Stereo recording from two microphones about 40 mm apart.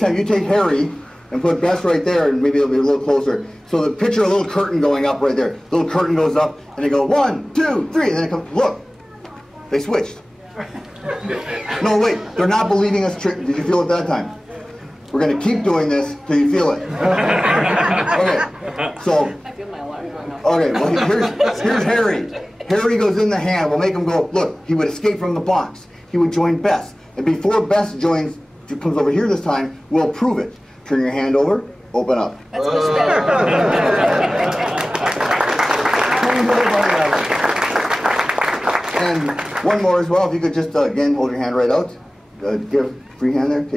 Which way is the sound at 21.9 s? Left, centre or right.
Centre.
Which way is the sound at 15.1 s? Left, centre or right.
Centre.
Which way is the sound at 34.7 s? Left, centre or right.
Right.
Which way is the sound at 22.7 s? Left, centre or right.
Centre.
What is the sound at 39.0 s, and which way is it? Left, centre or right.
Speech, centre.